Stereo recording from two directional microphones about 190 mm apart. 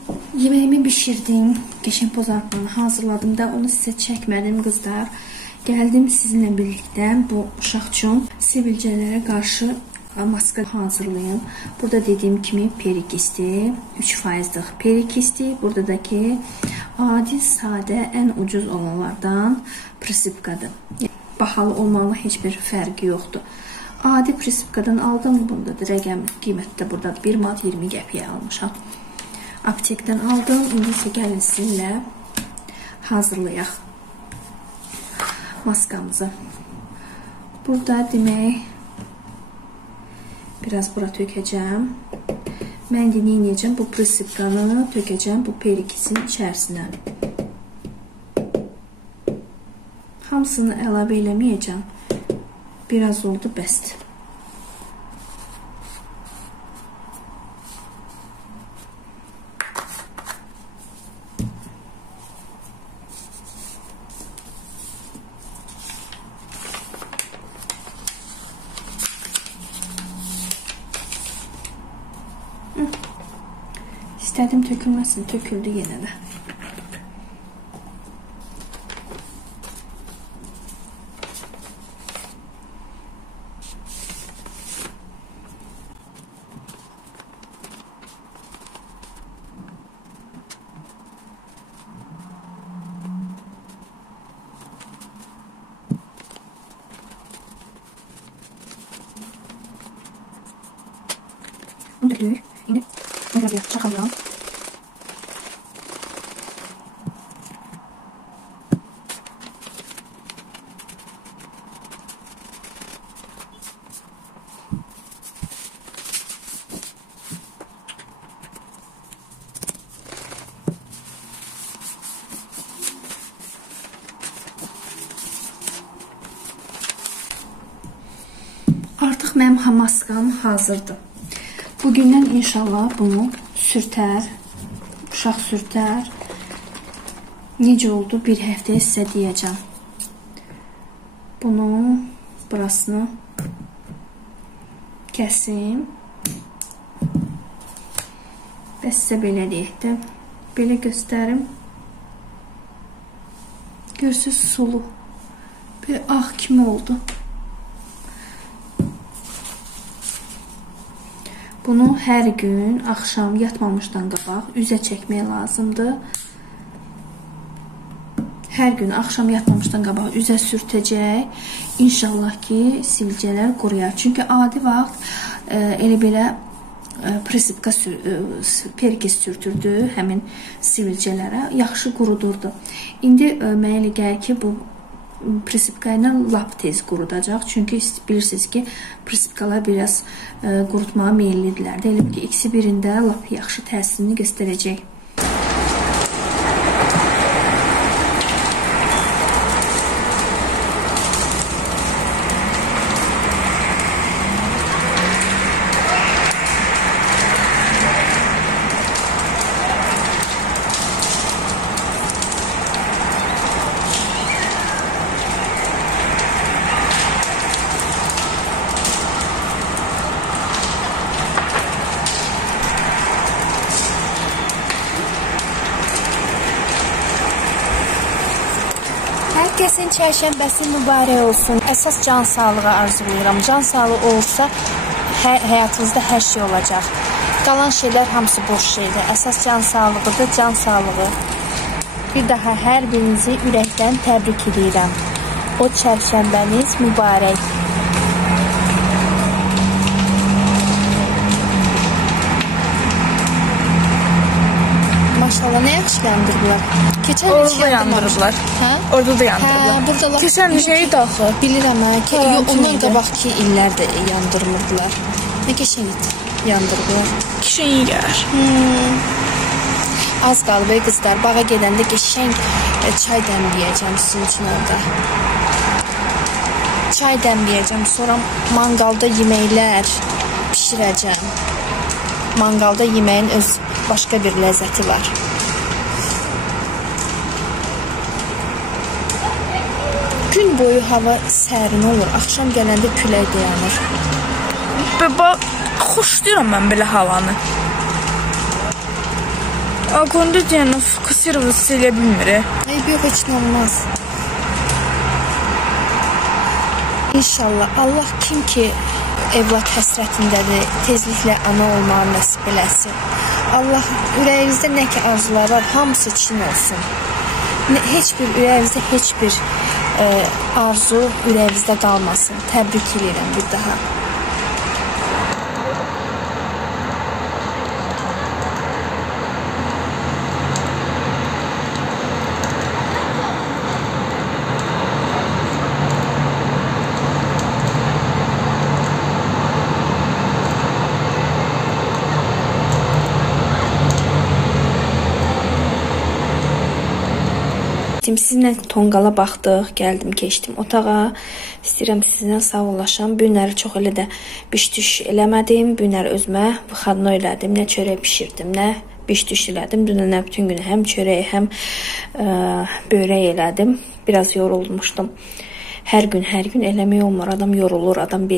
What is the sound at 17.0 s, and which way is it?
A woman's voice, 55° right (ahead or behind).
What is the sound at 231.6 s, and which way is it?
Speech, 30° left (ahead or behind).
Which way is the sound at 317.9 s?
45° left (ahead or behind).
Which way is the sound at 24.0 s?
55° right (ahead or behind).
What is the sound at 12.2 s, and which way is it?
A woman's voice, 50° right (ahead or behind).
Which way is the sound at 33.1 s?
50° right (ahead or behind).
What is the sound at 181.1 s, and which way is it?
A woman's voice, 60° right (ahead or behind).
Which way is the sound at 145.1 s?
50° right (ahead or behind).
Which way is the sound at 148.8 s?
55° right (ahead or behind).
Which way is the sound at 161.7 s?
50° right (ahead or behind).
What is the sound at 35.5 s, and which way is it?
Speech, 55° right (ahead or behind).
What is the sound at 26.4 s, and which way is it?
Speech, 55° right (ahead or behind).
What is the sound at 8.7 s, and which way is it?
A woman's voice, 50° right (ahead or behind).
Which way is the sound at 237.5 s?
30° left (ahead or behind).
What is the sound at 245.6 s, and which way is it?
Speech, 30° left (ahead or behind).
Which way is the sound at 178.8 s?
60° right (ahead or behind).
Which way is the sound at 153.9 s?
50° right (ahead or behind).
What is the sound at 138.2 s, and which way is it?
Speech, 55° right (ahead or behind).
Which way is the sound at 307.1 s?
45° left (ahead or behind).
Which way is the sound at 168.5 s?
55° right (ahead or behind).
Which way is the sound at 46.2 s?
45° right (ahead or behind).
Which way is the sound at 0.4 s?
50° right (ahead or behind).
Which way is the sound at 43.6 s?
50° right (ahead or behind).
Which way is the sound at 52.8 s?
50° right (ahead or behind).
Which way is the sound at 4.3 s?
45° right (ahead or behind).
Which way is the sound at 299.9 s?
5° left (ahead or behind).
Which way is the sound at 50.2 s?
50° right (ahead or behind).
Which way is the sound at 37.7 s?
60° right (ahead or behind).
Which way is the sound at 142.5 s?
50° right (ahead or behind).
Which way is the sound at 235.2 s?
30° left (ahead or behind).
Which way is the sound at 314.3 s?
45° left (ahead or behind).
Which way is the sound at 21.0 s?
50° right (ahead or behind).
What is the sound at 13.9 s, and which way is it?
Speech, 55° right (ahead or behind).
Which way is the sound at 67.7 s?
20° right (ahead or behind).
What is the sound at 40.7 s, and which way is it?
Speech, 55° right (ahead or behind).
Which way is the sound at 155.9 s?
60° right (ahead or behind).